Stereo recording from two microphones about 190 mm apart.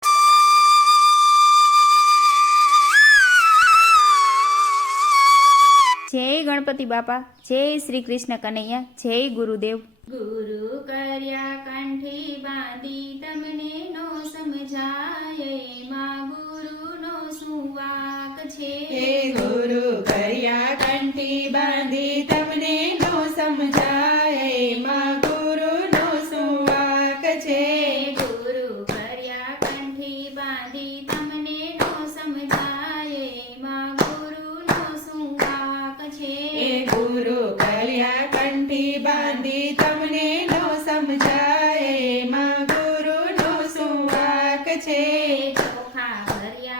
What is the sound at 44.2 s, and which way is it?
Clapping, 50° right (ahead or behind).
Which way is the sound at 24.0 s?
50° right (ahead or behind).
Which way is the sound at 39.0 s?
55° right (ahead or behind).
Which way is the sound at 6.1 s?
10° left (ahead or behind).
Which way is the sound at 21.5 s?
55° right (ahead or behind).